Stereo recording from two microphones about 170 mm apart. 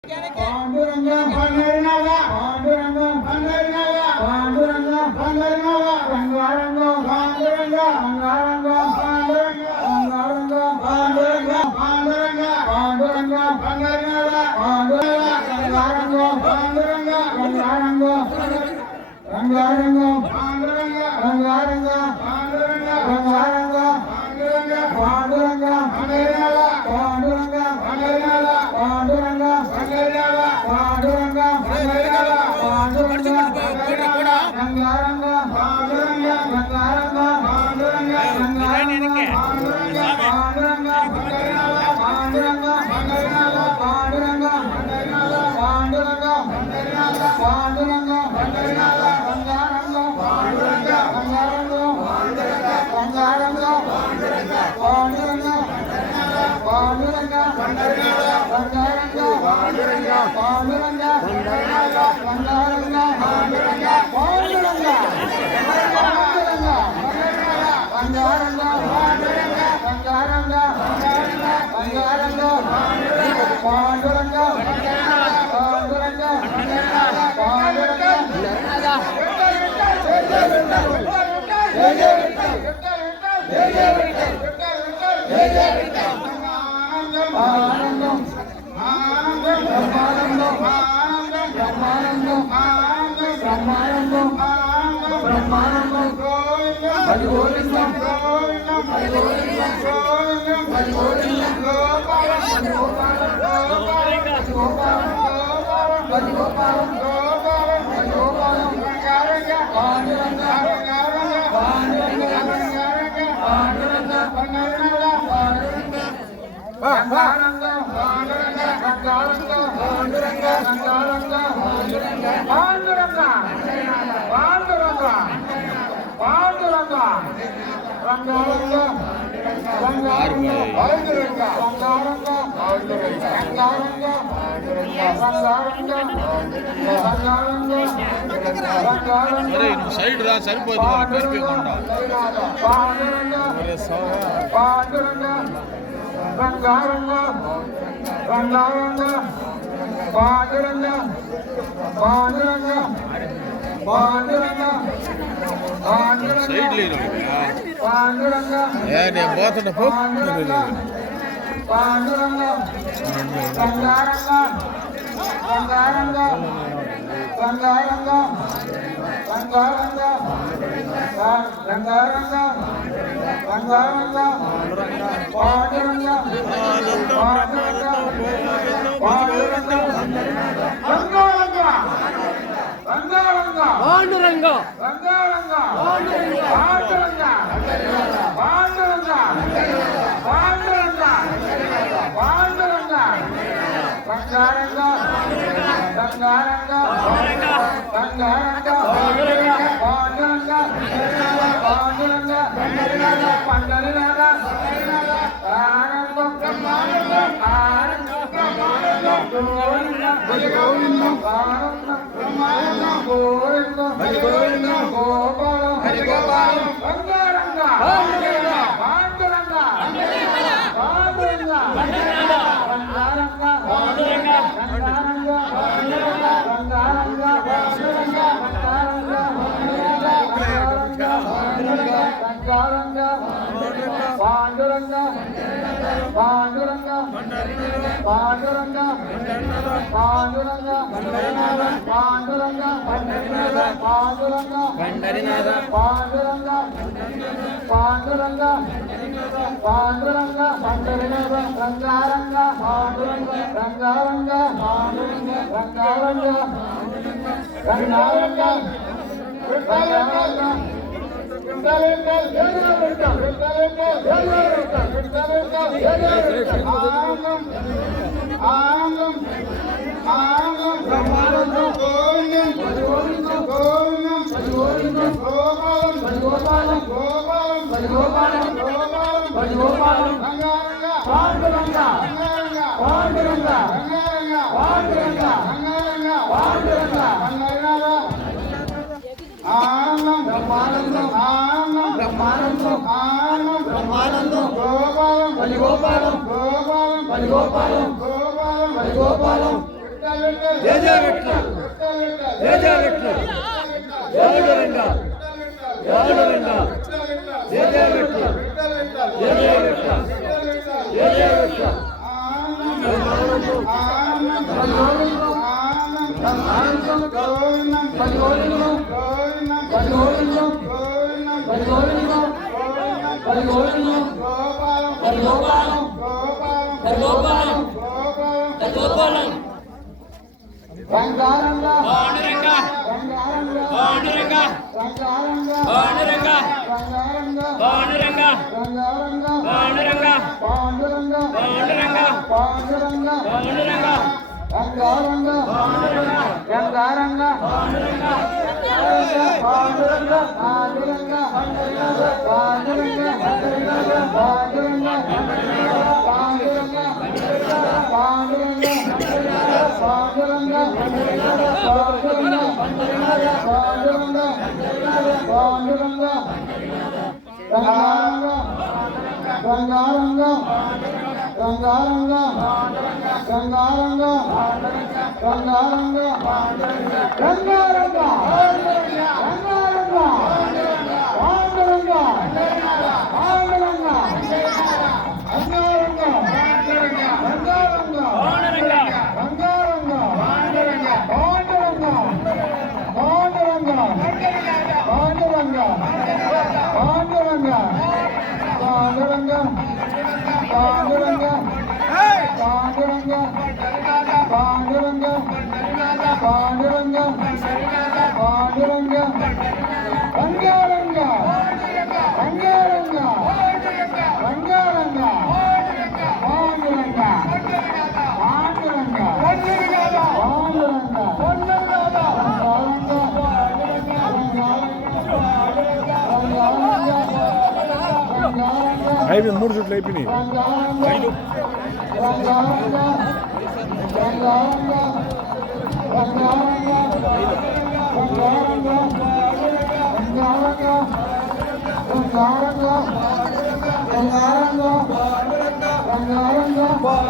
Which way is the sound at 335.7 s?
30° left (ahead or behind).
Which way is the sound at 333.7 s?
45° left (ahead or behind).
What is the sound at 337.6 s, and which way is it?
Music, 55° left (ahead or behind).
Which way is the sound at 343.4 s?
40° left (ahead or behind).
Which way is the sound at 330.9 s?
25° right (ahead or behind).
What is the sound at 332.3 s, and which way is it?
Chatter, 45° left (ahead or behind).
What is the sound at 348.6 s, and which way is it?
Speech, 40° left (ahead or behind).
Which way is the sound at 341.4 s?
55° left (ahead or behind).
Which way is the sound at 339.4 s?
60° left (ahead or behind).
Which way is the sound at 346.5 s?
Centre (ahead or behind).